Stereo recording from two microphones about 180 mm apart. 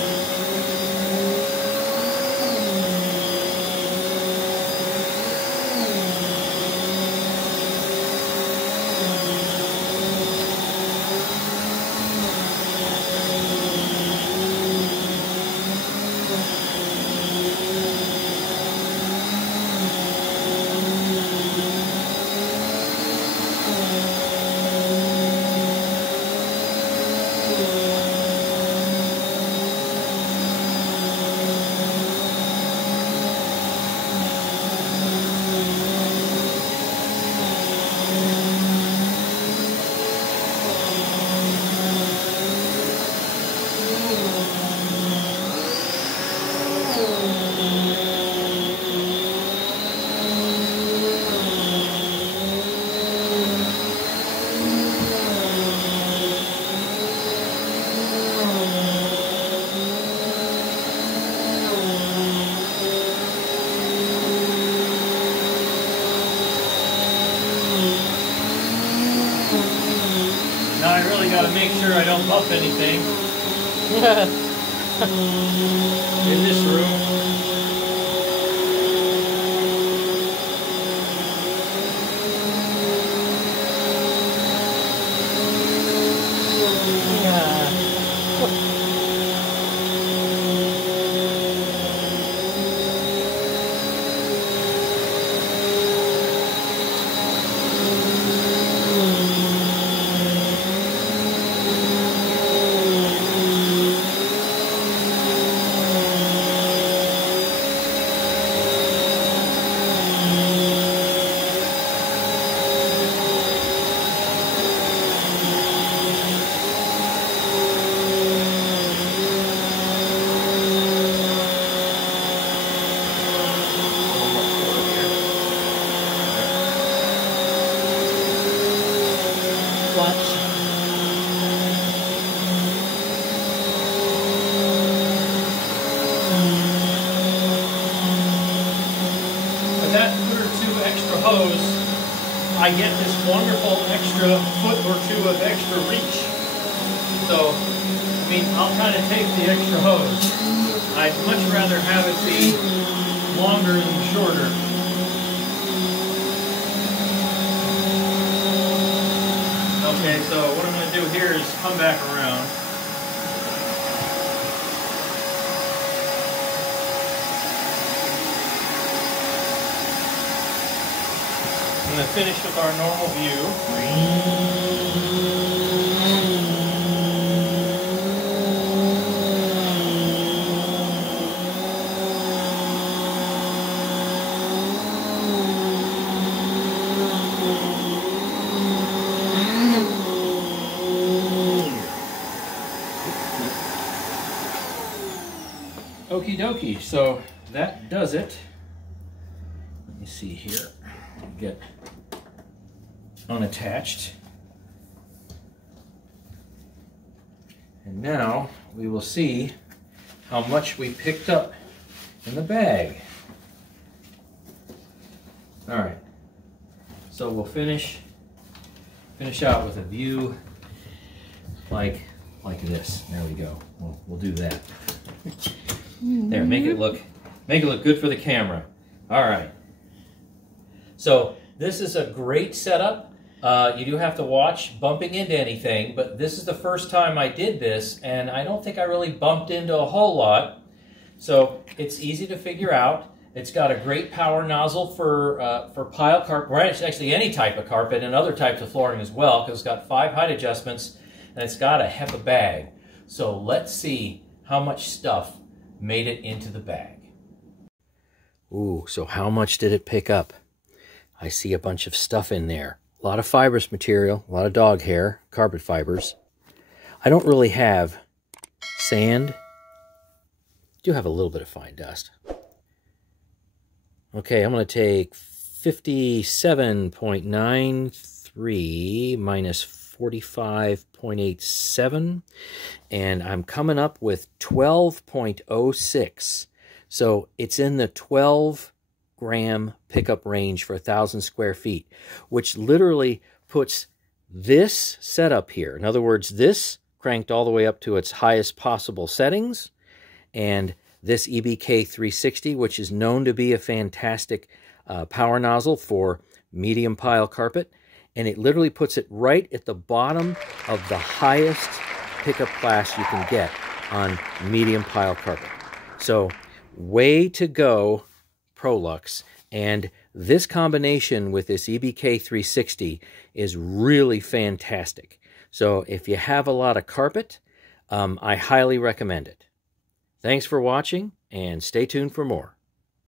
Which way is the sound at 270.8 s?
25° left (ahead or behind).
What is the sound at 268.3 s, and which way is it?
Clock, centre (ahead or behind).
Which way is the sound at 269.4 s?
Centre (ahead or behind).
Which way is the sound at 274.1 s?
30° left (ahead or behind).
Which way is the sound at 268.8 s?
20° left (ahead or behind).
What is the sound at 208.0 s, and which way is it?
Speech, centre (ahead or behind).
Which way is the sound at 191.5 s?
Centre (ahead or behind).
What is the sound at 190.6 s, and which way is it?
Vehicle, centre (ahead or behind).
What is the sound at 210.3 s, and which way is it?
Speech, centre (ahead or behind).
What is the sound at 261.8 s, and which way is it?
Speech, 5° left (ahead or behind).